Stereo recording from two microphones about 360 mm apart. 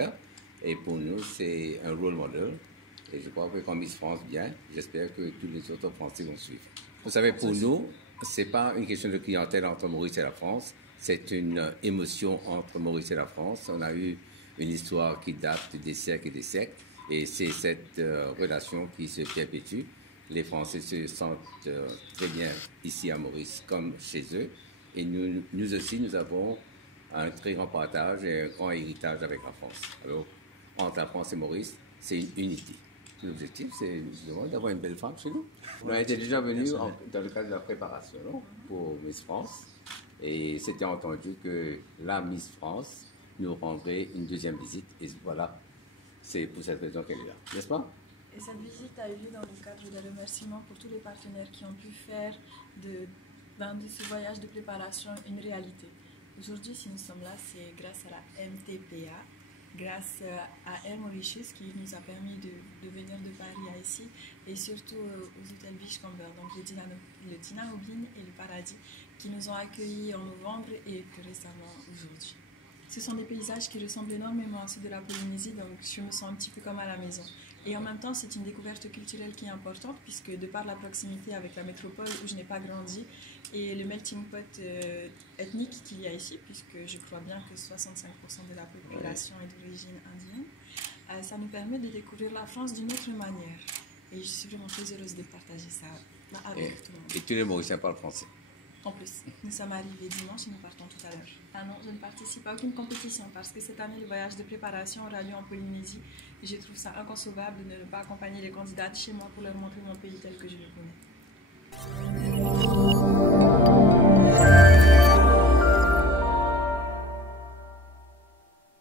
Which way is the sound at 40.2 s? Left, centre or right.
Centre.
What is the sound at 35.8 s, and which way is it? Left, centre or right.
Speech, centre.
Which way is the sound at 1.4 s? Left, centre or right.
Right.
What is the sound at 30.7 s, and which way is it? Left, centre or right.
Speech, right.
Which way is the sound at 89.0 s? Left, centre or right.
Left.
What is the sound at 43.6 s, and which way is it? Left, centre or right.
Speech, centre.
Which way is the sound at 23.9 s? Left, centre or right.
Right.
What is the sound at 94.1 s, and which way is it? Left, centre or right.
Speech, left.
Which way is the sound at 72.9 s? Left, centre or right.
Left.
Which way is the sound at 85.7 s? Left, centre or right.
Left.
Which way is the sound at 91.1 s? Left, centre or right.
Left.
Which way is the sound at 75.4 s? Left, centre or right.
Left.